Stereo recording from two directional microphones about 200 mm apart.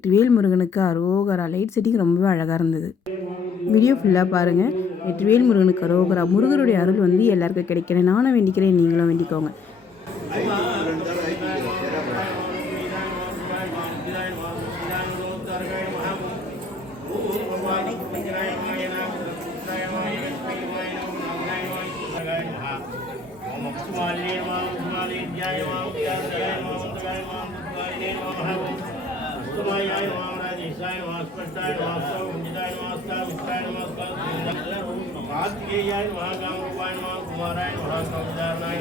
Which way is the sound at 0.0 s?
15° left (ahead or behind).